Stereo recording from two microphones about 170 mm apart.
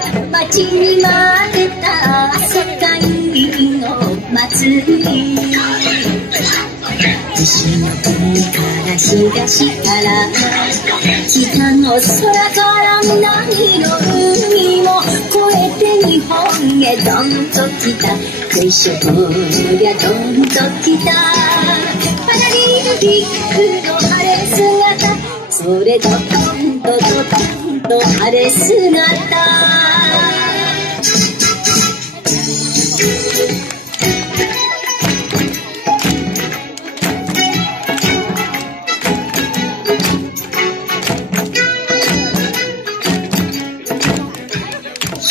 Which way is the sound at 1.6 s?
65° right (ahead or behind).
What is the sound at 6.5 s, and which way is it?
Music, 65° right (ahead or behind).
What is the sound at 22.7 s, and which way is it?
Music, 60° right (ahead or behind).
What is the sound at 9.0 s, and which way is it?
Music, 65° right (ahead or behind).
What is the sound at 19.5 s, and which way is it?
Music, 65° right (ahead or behind).